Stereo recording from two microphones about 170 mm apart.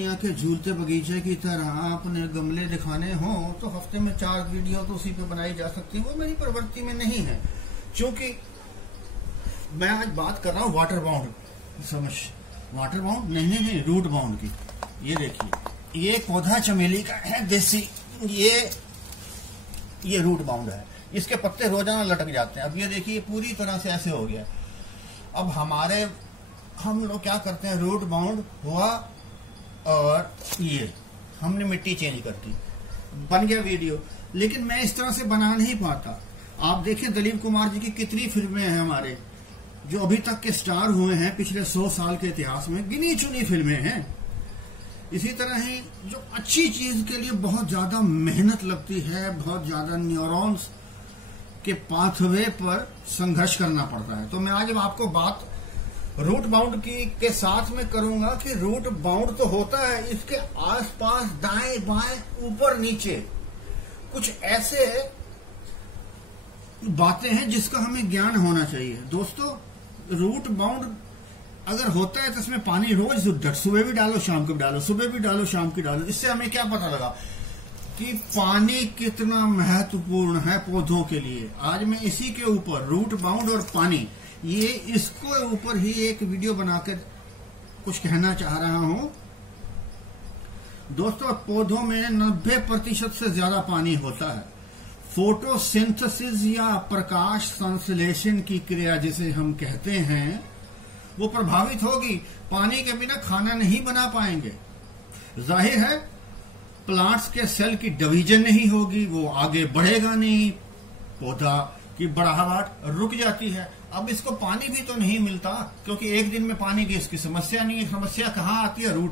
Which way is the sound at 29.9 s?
50° left (ahead or behind).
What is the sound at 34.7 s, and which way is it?
A man's voice, 55° left (ahead or behind).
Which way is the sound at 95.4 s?
55° left (ahead or behind).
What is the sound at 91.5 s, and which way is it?
A man's voice, 55° left (ahead or behind).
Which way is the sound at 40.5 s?
50° left (ahead or behind).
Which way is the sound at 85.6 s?
55° left (ahead or behind).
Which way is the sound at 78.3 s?
50° left (ahead or behind).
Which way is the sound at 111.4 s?
50° left (ahead or behind).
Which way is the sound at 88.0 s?
60° left (ahead or behind).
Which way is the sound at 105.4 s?
50° left (ahead or behind).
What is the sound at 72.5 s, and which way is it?
A man's voice, 60° left (ahead or behind).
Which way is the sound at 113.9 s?
45° left (ahead or behind).